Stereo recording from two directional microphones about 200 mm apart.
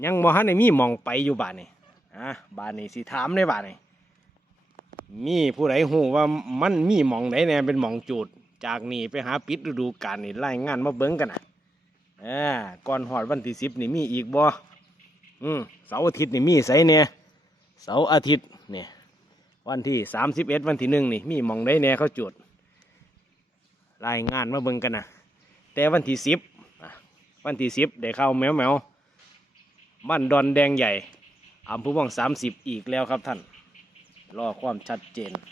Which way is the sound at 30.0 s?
5° left (ahead or behind).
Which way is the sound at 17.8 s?
20° left (ahead or behind).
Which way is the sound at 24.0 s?
15° left (ahead or behind).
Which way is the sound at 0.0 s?
10° left (ahead or behind).